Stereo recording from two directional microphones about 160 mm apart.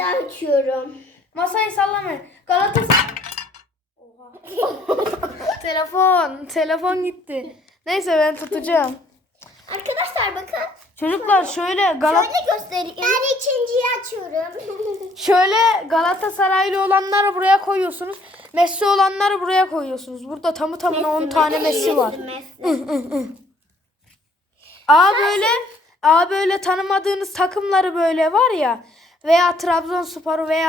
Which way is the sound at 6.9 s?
10° right (ahead or behind).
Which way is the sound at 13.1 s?
55° right (ahead or behind).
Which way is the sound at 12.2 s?
20° right (ahead or behind).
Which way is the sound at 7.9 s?
Centre (ahead or behind).